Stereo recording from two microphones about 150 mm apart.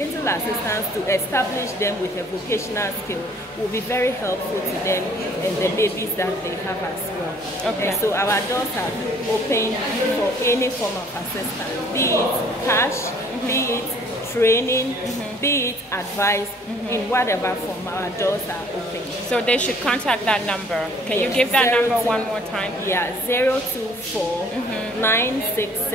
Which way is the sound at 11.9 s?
20° left (ahead or behind).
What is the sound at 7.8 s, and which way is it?
Speech, 20° left (ahead or behind).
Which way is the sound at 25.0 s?
15° left (ahead or behind).